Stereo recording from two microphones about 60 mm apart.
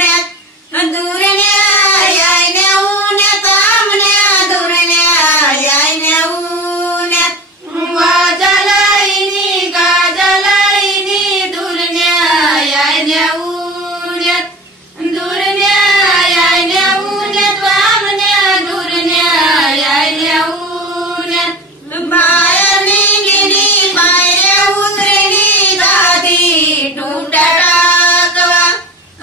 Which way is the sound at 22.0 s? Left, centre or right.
Left.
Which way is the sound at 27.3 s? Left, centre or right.
Left.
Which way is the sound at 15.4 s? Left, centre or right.
Centre.